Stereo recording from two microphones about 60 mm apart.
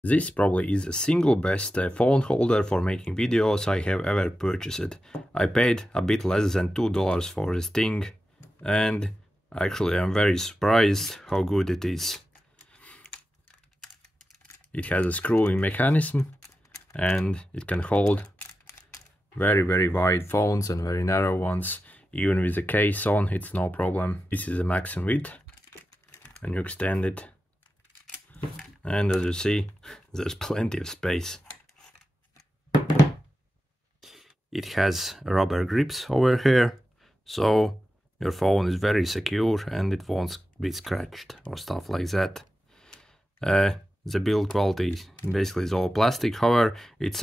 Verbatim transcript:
This probably is the single best uh, phone holder for making videos I have ever purchased. I paid a bit less than two dollars for this thing, and actually I'm very surprised how good it is. It has a screwing mechanism and it can hold very very wide phones and very narrow ones. Even with the case on, it's no problem. This is the maximum width and you extend it, and as you see, there's plenty of space. It has rubber grips over here, so your phone is very secure and it won't be scratched or stuff like that. Uh, the build quality basically is all plastic, however it's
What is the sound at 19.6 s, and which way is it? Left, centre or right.
Speech, left.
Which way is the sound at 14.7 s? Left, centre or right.
Left.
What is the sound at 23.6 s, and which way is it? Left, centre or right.
Speech, left.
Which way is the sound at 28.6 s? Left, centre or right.
Centre.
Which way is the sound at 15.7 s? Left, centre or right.
Left.